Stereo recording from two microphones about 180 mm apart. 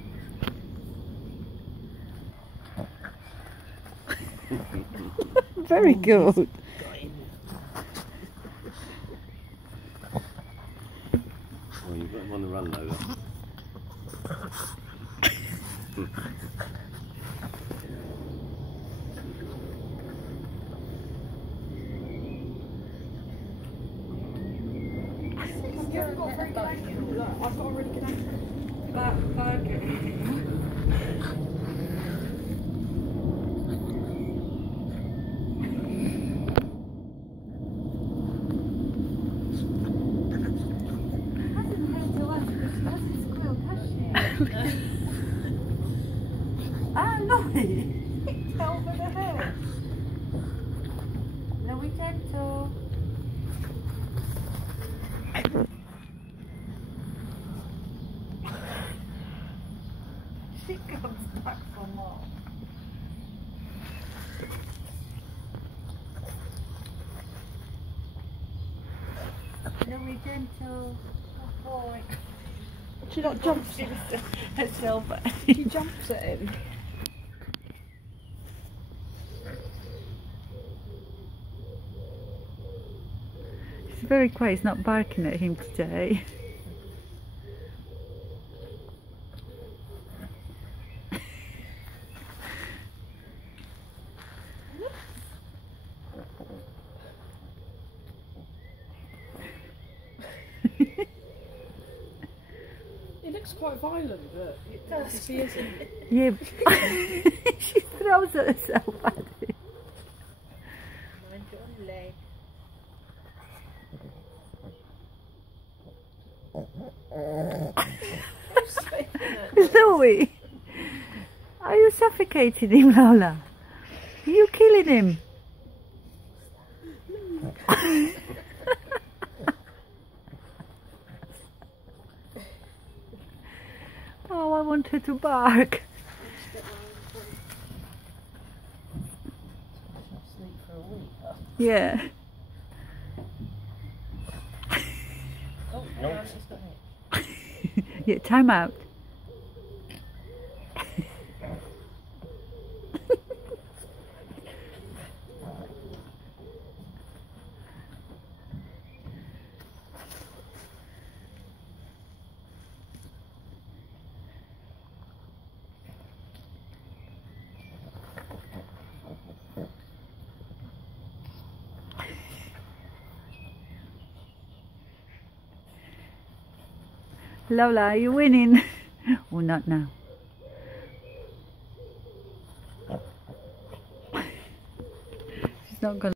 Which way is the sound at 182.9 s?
Centre (ahead or behind).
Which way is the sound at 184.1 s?
10° right (ahead or behind).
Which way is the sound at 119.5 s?
10° right (ahead or behind).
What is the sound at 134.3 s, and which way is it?
Speech, 10° right (ahead or behind).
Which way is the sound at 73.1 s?
5° right (ahead or behind).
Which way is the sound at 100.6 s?
10° right (ahead or behind).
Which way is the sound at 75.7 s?
20° left (ahead or behind).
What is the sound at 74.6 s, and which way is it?
A woman's voice, 25° right (ahead or behind).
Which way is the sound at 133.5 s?
10° right (ahead or behind).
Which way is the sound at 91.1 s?
5° right (ahead or behind).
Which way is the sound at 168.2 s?
Centre (ahead or behind).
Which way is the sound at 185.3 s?
5° left (ahead or behind).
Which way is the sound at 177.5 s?
10° right (ahead or behind).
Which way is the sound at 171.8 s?
10° right (ahead or behind).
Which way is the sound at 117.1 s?
10° right (ahead or behind).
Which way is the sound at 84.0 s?
5° right (ahead or behind).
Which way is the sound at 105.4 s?
10° right (ahead or behind).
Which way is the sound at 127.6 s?
10° right (ahead or behind).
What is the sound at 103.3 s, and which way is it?
Speech, 55° left (ahead or behind).